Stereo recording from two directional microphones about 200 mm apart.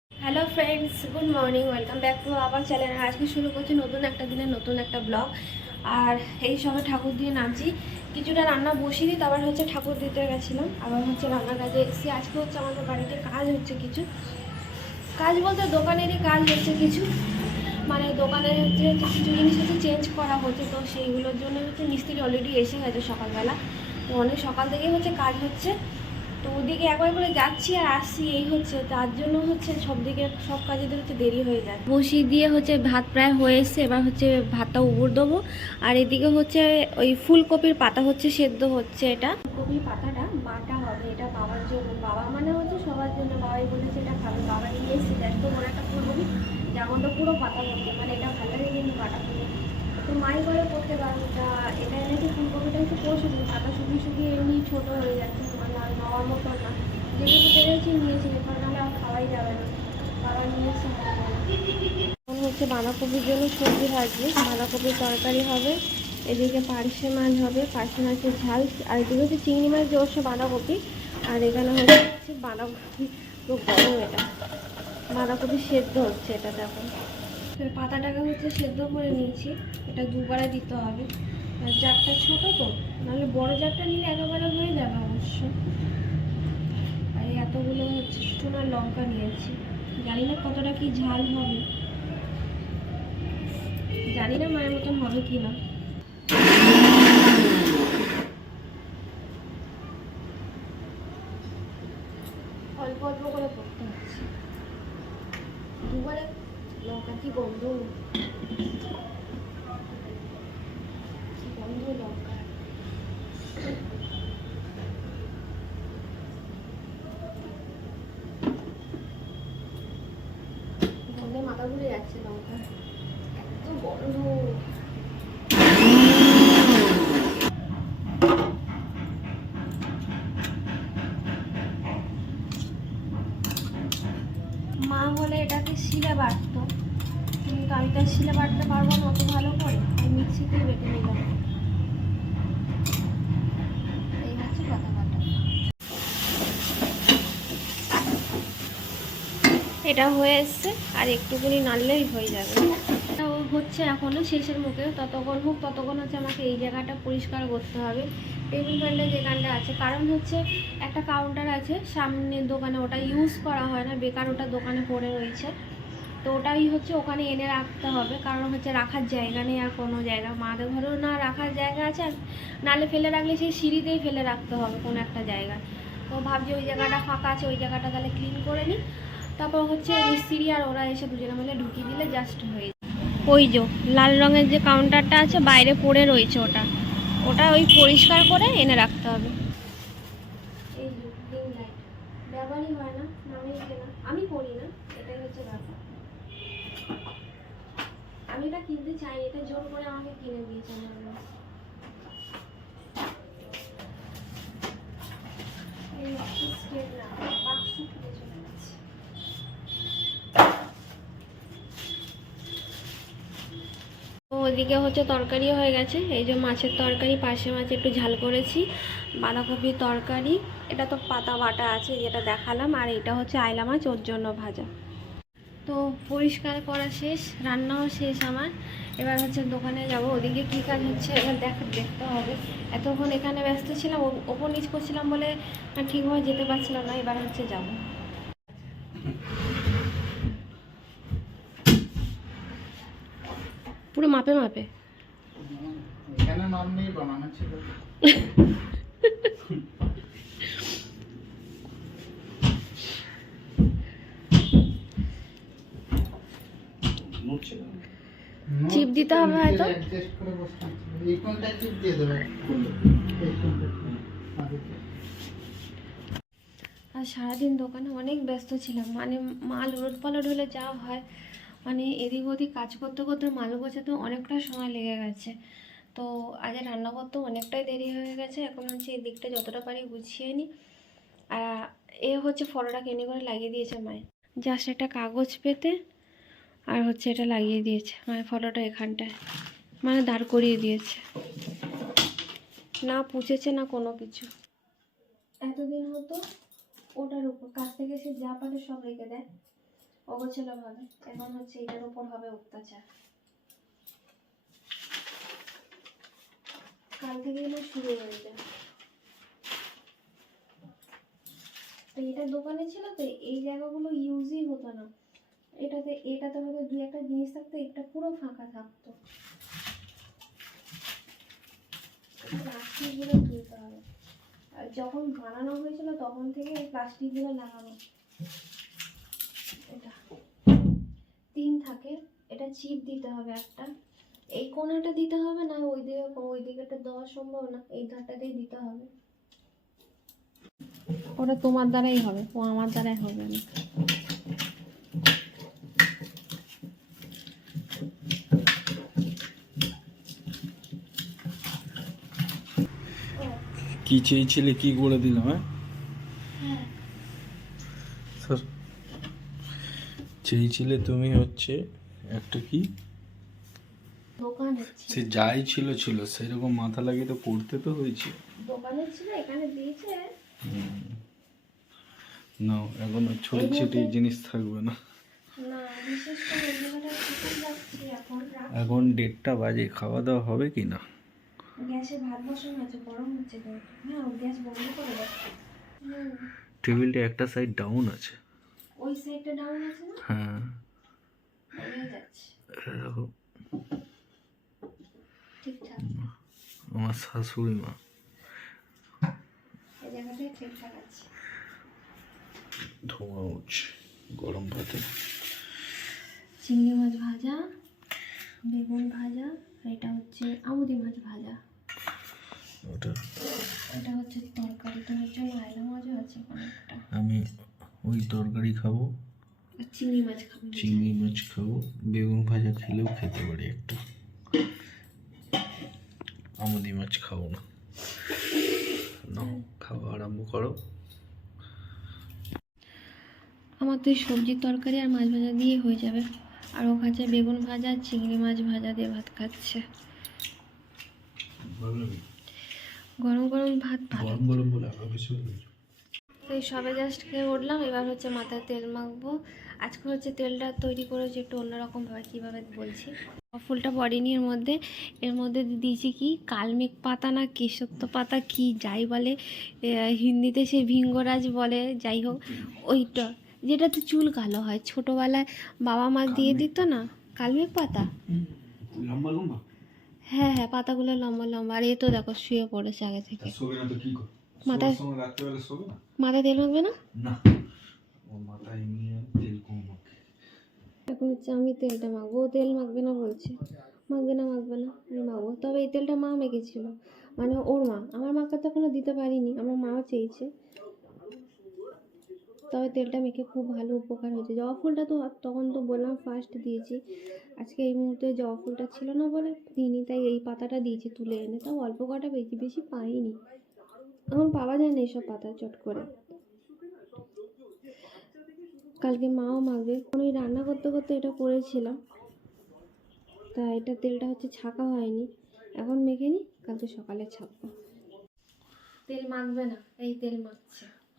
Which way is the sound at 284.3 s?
5° right (ahead or behind).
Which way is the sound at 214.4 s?
Centre (ahead or behind).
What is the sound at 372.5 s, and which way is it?
Speech, centre (ahead or behind).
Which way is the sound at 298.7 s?
10° right (ahead or behind).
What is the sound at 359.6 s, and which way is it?
Speech, 15° right (ahead or behind).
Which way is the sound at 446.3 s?
5° left (ahead or behind).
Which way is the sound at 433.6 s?
5° left (ahead or behind).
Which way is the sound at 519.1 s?
5° right (ahead or behind).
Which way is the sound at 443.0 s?
Centre (ahead or behind).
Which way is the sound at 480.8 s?
Centre (ahead or behind).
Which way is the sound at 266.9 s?
Centre (ahead or behind).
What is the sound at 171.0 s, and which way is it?
Speech, 5° left (ahead or behind).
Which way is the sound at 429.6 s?
Centre (ahead or behind).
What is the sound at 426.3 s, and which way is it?
Speech, 10° right (ahead or behind).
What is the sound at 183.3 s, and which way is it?
Speech, 5° left (ahead or behind).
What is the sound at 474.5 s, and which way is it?
Speech, 30° right (ahead or behind).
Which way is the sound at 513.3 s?
Centre (ahead or behind).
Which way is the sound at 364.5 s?
10° right (ahead or behind).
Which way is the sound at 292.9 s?
5° left (ahead or behind).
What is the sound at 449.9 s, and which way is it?
A woman's voice, 5° left (ahead or behind).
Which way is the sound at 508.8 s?
Centre (ahead or behind).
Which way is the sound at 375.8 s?
Centre (ahead or behind).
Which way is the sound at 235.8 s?
5° right (ahead or behind).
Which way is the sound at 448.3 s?
5° left (ahead or behind).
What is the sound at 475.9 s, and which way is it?
A woman's voice, 35° right (ahead or behind).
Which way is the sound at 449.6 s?
5° left (ahead or behind).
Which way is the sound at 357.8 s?
15° right (ahead or behind).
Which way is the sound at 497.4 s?
5° left (ahead or behind).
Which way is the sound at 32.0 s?
Centre (ahead or behind).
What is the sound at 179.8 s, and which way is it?
Speech, 5° left (ahead or behind).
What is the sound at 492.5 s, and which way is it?
Speech, centre (ahead or behind).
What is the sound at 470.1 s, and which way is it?
Speech, 10° left (ahead or behind).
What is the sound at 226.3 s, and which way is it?
A woman's voice, centre (ahead or behind).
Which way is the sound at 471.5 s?
25° right (ahead or behind).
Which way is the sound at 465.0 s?
15° right (ahead or behind).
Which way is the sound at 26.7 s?
Centre (ahead or behind).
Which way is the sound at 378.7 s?
5° right (ahead or behind).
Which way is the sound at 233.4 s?
Centre (ahead or behind).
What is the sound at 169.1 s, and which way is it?
Speech, 5° left (ahead or behind).